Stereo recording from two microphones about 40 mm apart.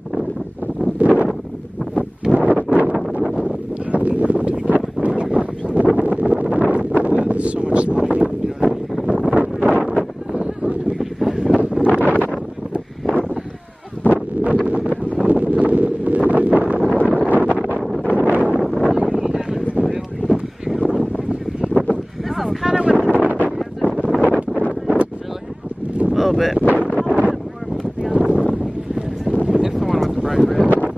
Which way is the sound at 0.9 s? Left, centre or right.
Right.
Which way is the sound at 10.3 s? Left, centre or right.
Right.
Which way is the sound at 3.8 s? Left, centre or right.
Right.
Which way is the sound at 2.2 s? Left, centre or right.
Centre.